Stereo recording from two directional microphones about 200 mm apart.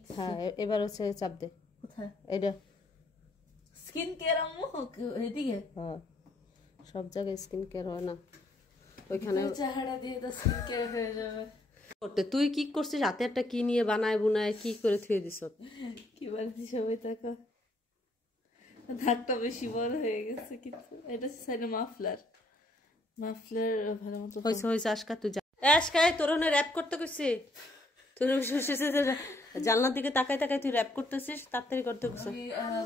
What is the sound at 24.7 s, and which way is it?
A woman's voice, centre (ahead or behind).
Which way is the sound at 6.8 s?
20° left (ahead or behind).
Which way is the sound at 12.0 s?
Centre (ahead or behind).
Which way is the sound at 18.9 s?
40° left (ahead or behind).